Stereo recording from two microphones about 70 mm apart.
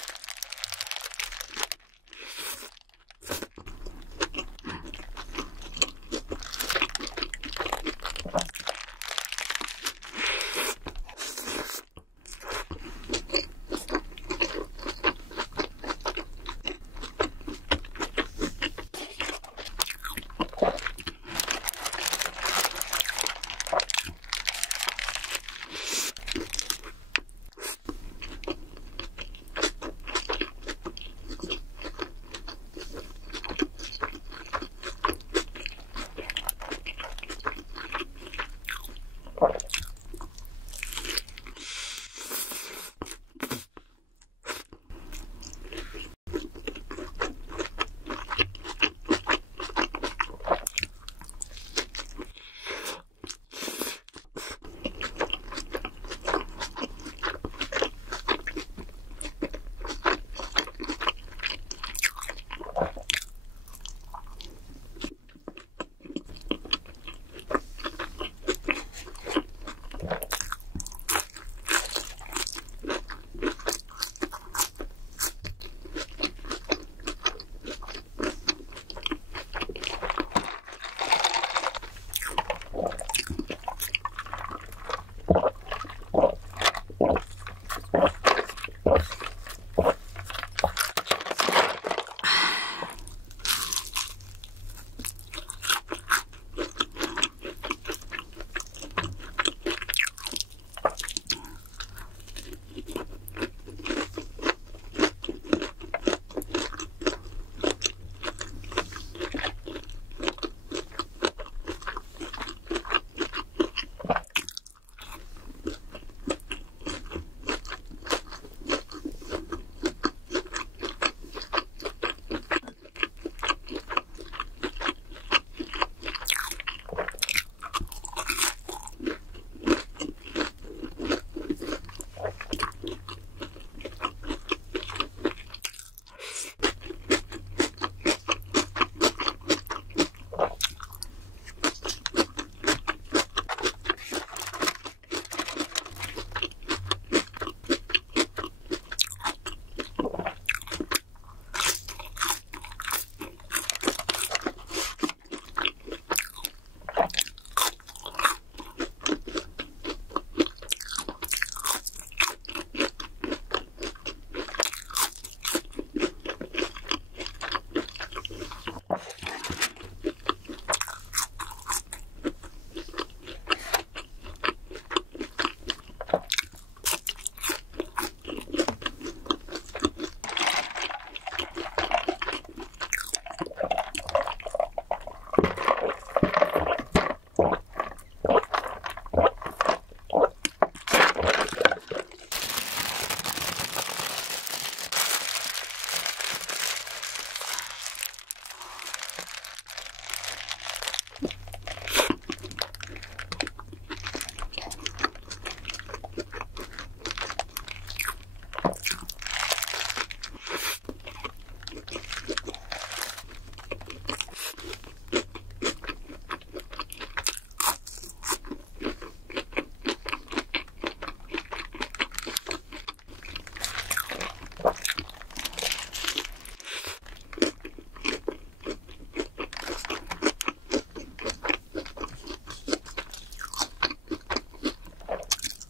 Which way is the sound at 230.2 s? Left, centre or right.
Right.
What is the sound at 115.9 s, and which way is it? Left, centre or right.
Crunch, right.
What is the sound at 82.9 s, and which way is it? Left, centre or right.
Squish, right.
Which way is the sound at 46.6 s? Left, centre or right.
Right.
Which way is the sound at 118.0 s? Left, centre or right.
Right.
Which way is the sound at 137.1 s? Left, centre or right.
Right.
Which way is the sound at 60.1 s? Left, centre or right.
Right.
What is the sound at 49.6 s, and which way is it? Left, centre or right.
Scratch, right.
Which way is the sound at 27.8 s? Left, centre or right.
Right.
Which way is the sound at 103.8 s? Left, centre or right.
Right.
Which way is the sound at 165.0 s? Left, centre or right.
Centre.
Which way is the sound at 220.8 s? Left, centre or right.
Centre.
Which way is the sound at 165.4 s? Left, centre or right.
Right.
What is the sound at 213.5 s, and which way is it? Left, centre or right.
Typing, right.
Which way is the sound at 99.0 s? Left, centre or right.
Right.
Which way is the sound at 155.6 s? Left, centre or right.
Right.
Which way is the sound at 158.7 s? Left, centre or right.
Right.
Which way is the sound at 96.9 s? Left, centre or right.
Right.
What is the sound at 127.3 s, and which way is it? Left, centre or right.
Crunch, centre.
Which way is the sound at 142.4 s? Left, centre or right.
Right.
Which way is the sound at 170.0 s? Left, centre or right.
Centre.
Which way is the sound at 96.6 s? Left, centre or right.
Right.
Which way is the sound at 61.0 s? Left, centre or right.
Right.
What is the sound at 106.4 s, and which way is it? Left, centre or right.
Chewing, right.